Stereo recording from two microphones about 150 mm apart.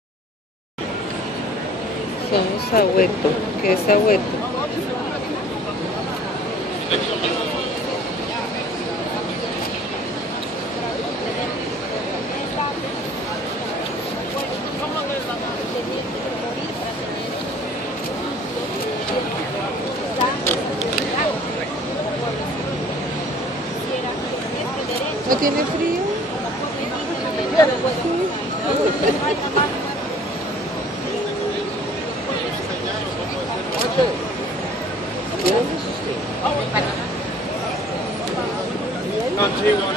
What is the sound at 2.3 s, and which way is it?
Speech, 90° left.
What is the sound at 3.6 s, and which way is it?
Speech, 75° left (ahead or behind).